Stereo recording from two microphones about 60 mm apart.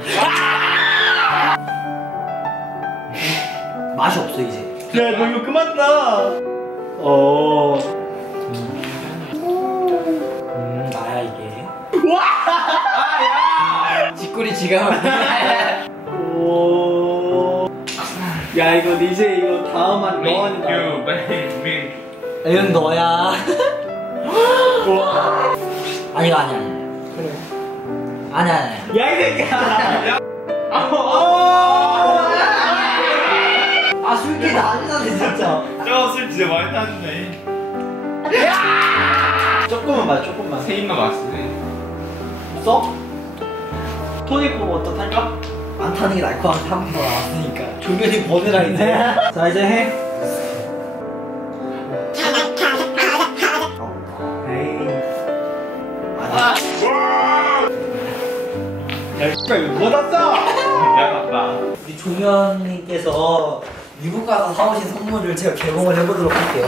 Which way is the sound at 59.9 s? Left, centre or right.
Centre.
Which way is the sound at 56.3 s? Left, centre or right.
Centre.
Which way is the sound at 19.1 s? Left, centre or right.
Centre.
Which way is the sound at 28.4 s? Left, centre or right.
Centre.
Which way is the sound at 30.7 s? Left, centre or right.
Centre.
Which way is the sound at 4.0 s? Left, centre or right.
Centre.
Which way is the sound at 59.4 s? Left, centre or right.
Centre.